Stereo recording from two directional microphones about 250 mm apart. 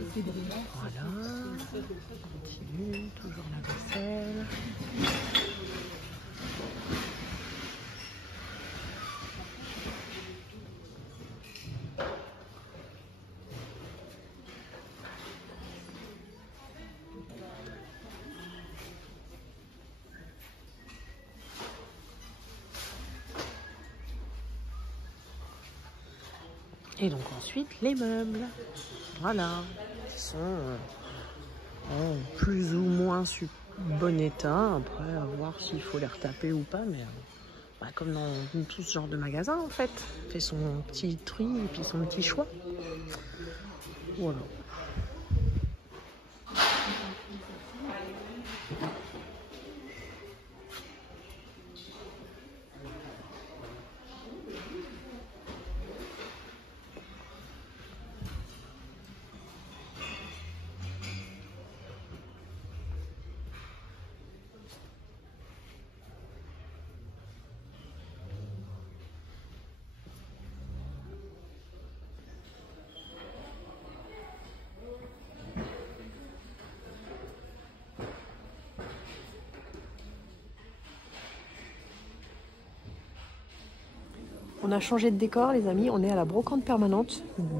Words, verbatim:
Voilà, continue, toujours la vaisselle. Et donc ensuite les meubles, voilà, qui sont euh, en plus ou moins bon état, après à voir s'il faut les retaper ou pas, mais euh, bah, comme dans tout ce genre de magasin en fait, fait son petit tri et puis son petit choix, voilà. On a changé de décor les amis, on est à la brocante permanente.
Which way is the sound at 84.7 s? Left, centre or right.
Centre.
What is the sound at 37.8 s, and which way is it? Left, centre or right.
Speech, centre.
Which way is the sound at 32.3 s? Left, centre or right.
Centre.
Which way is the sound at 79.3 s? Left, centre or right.
Left.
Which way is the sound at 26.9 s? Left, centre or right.
Centre.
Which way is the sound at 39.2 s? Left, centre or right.
Centre.